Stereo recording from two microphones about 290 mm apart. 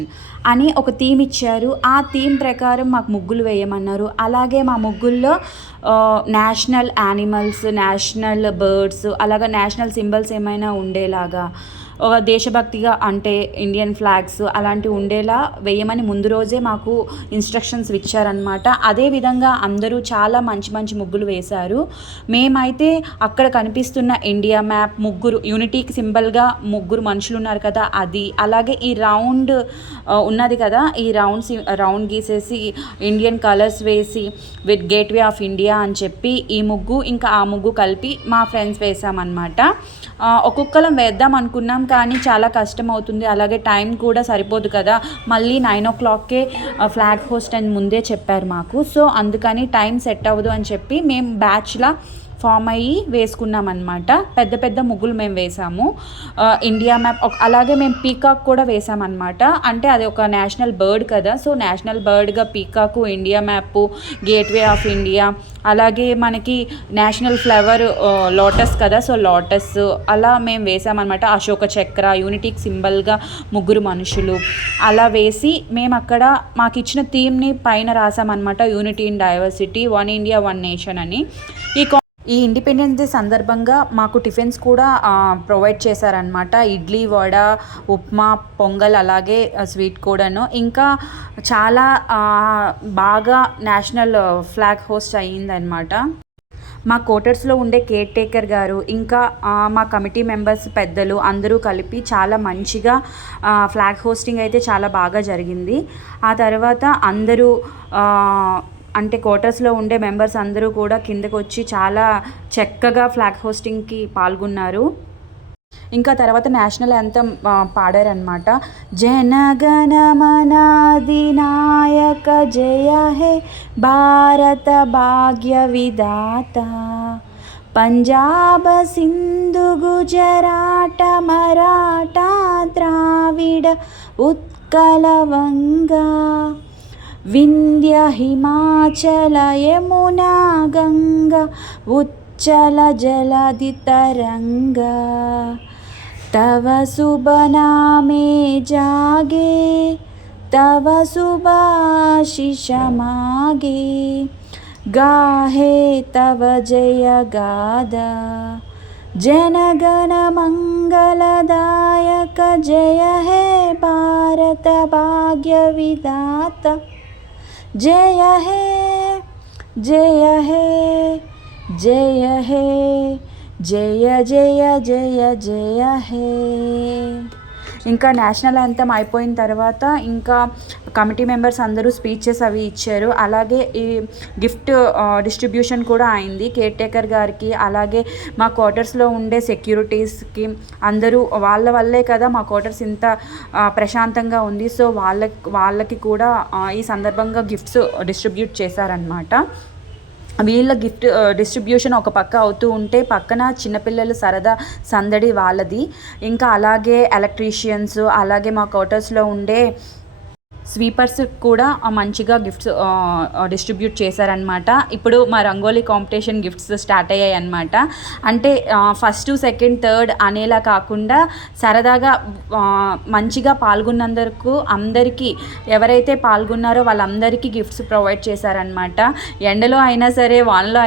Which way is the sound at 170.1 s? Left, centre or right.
Centre.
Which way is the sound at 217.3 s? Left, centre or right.
Centre.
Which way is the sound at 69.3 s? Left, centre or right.
Left.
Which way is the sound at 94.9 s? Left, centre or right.
Centre.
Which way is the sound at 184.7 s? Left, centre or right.
Centre.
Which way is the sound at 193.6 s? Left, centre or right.
Centre.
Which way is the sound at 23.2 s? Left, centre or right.
Centre.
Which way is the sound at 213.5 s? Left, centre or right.
Centre.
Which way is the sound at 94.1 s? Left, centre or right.
Right.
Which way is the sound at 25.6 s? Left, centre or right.
Centre.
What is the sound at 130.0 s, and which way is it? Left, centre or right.
Child singing, centre.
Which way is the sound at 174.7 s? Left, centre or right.
Centre.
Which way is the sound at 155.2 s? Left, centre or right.
Centre.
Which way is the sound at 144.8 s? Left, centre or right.
Left.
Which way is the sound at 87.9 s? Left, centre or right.
Right.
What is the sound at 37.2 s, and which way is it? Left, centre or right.
A woman's voice, centre.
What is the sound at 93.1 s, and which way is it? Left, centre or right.
A woman's voice, centre.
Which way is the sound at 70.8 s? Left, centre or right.
Centre.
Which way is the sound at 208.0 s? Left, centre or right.
Centre.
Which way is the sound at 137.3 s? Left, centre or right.
Centre.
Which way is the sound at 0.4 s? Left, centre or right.
Centre.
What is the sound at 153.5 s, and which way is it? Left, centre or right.
Child singing, centre.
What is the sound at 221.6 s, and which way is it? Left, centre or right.
A woman's voice, centre.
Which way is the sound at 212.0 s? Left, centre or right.
Centre.